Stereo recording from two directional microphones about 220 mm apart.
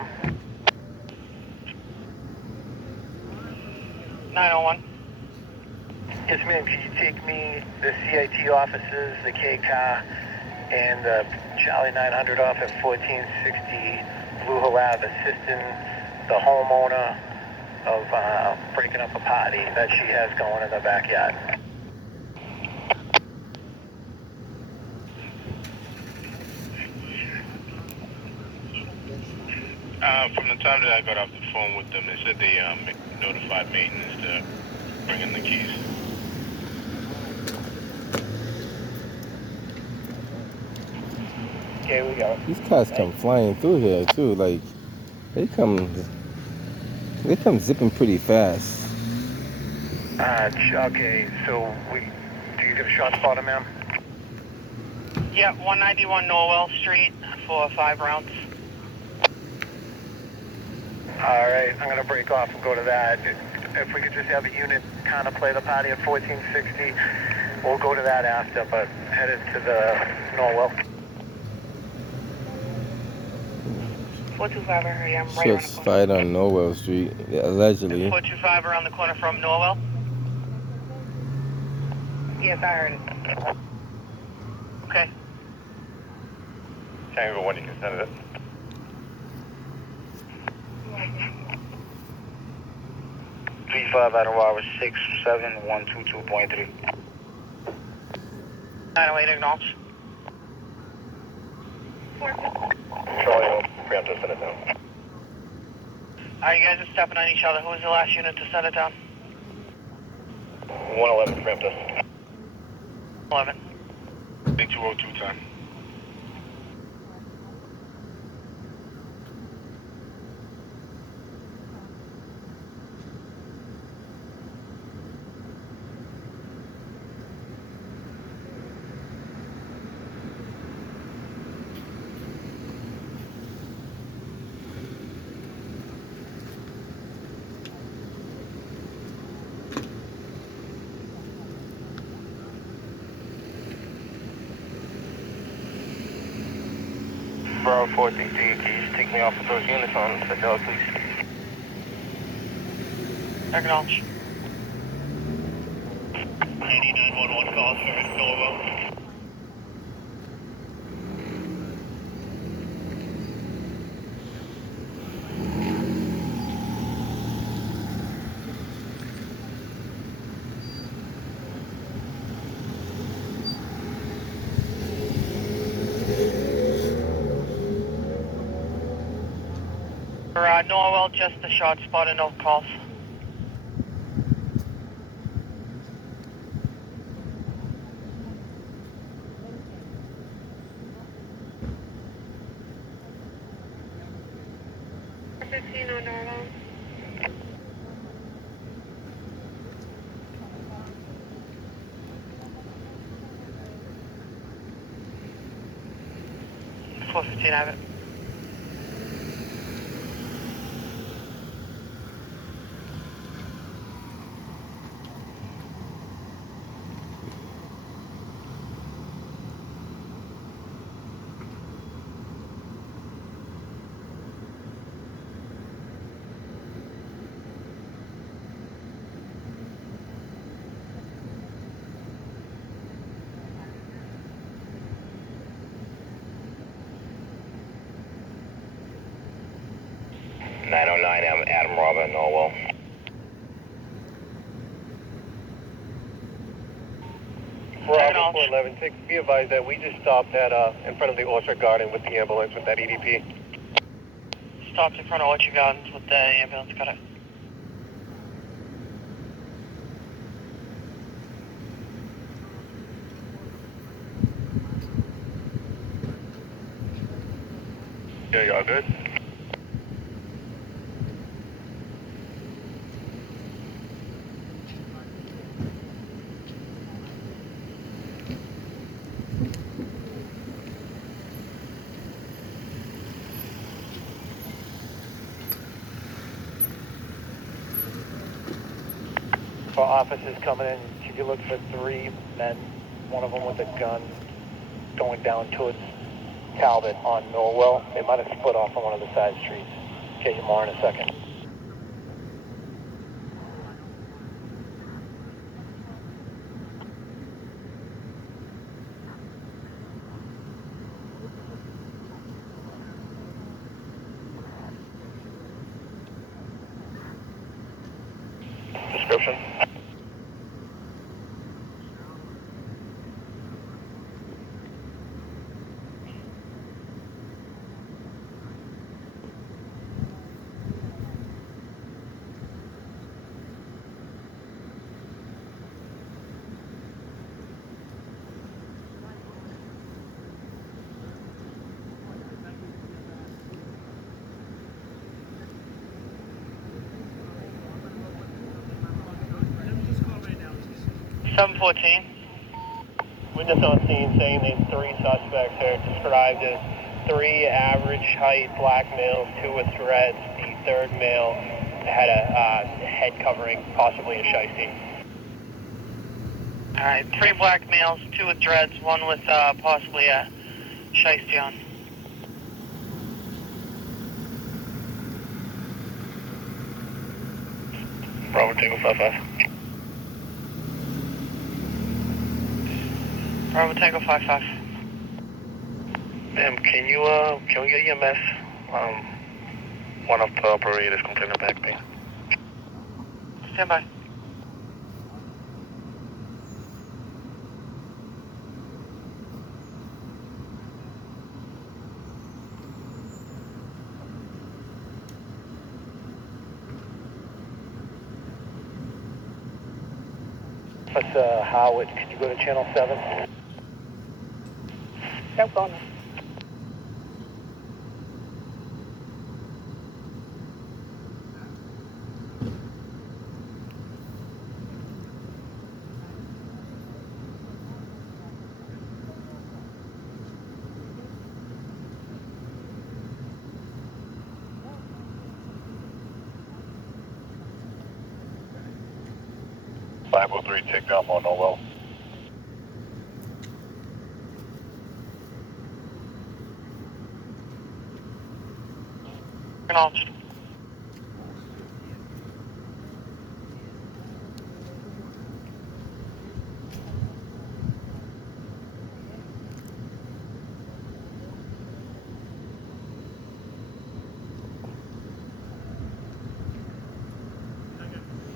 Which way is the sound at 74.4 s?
20° right (ahead or behind).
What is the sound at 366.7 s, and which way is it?
Speech, 25° right (ahead or behind).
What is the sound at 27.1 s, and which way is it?
Vehicle, 25° right (ahead or behind).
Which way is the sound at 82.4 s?
15° right (ahead or behind).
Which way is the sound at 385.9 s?
25° right (ahead or behind).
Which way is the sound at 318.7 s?
25° right (ahead or behind).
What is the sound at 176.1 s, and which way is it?
Vehicle, 50° left (ahead or behind).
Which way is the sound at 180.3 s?
20° right (ahead or behind).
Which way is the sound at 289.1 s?
25° right (ahead or behind).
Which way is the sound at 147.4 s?
25° right (ahead or behind).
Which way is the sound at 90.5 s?
15° left (ahead or behind).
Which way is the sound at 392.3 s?
20° right (ahead or behind).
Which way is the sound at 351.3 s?
25° right (ahead or behind).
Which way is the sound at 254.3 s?
25° right (ahead or behind).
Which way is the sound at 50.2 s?
20° right (ahead or behind).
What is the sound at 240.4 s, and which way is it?
Radio, 30° right (ahead or behind).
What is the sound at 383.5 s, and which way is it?
Speech, 25° right (ahead or behind).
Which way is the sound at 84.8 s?
15° right (ahead or behind).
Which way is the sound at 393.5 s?
20° right (ahead or behind).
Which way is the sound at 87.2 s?
Centre (ahead or behind).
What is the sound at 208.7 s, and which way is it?
Vehicle, 50° right (ahead or behind).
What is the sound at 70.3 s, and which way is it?
Speech, 20° right (ahead or behind).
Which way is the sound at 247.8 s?
30° right (ahead or behind).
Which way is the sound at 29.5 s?
20° right (ahead or behind).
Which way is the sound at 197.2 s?
20° right (ahead or behind).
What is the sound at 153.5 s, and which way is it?
Speech, 25° right (ahead or behind).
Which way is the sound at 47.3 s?
10° right (ahead or behind).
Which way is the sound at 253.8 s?
25° right (ahead or behind).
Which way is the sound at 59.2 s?
20° right (ahead or behind).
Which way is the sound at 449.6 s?
20° right (ahead or behind).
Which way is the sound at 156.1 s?
25° right (ahead or behind).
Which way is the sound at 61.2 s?
20° right (ahead or behind).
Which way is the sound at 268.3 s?
25° right (ahead or behind).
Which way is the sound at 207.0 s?
20° right (ahead or behind).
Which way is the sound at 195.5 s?
20° right (ahead or behind).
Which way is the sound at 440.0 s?
20° right (ahead or behind).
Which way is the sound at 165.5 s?
45° right (ahead or behind).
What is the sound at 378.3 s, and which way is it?
Radio, 25° right (ahead or behind).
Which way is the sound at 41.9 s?
25° right (ahead or behind).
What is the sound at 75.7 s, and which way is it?
Speech, centre (ahead or behind).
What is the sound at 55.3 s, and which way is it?
Speech, 20° right (ahead or behind).